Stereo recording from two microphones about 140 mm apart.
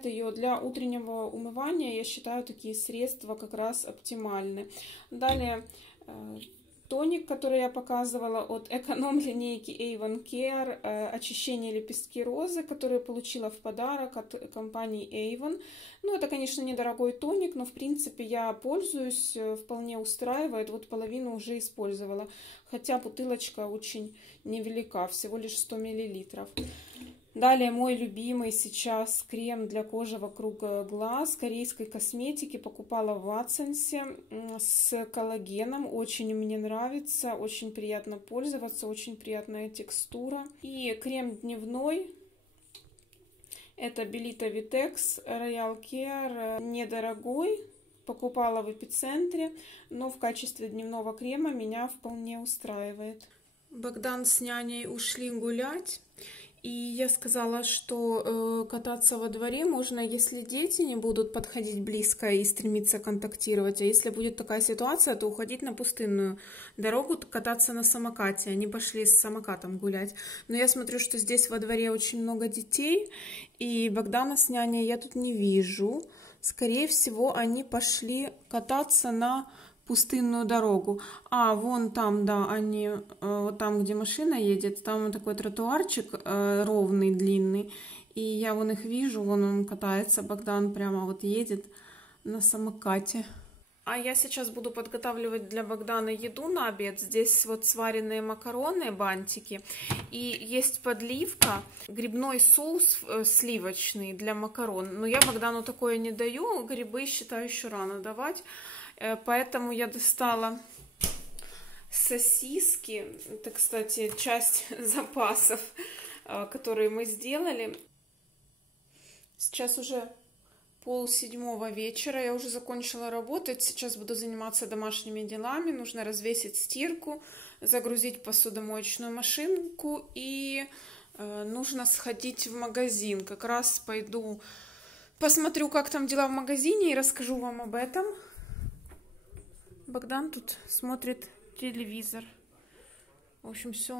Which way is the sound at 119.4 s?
10° right (ahead or behind).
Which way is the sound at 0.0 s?
50° left (ahead or behind).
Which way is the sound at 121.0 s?
5° left (ahead or behind).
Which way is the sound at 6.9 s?
50° left (ahead or behind).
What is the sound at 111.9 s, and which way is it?
Speech, centre (ahead or behind).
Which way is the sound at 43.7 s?
55° left (ahead or behind).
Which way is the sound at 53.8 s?
Centre (ahead or behind).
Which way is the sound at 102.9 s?
10° left (ahead or behind).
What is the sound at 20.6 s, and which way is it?
Speech, 55° left (ahead or behind).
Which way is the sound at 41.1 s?
55° left (ahead or behind).